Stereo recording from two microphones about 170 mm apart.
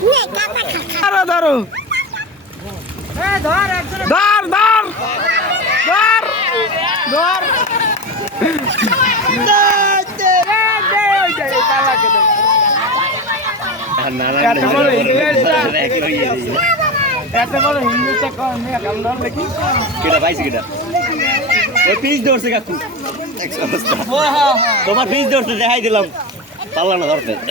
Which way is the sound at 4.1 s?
5° left (ahead or behind).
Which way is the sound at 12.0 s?
45° left (ahead or behind).